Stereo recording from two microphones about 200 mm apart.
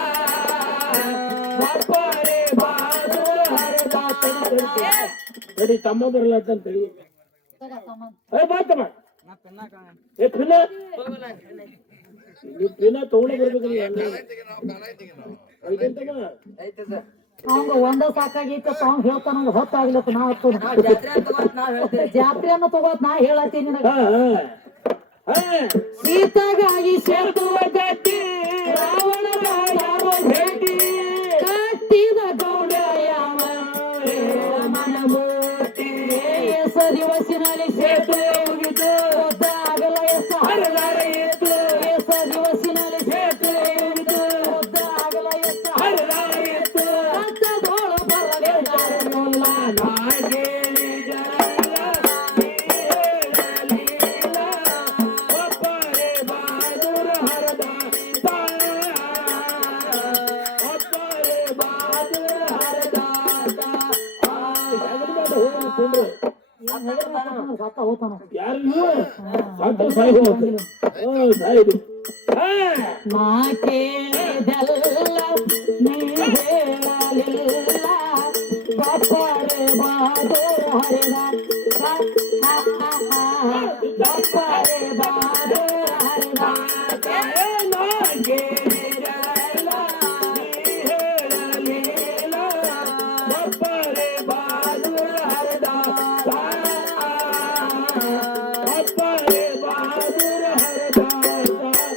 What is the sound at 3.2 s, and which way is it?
Music, 25° left (ahead or behind).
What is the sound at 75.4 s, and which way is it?
Music, 10° right (ahead or behind).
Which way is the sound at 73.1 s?
30° left (ahead or behind).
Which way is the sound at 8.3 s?
30° left (ahead or behind).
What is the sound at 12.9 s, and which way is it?
Speech, 35° left (ahead or behind).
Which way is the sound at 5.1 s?
10° right (ahead or behind).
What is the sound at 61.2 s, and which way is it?
Music, 10° right (ahead or behind).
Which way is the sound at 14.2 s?
45° left (ahead or behind).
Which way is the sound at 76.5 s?
30° left (ahead or behind).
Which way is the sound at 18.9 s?
35° left (ahead or behind).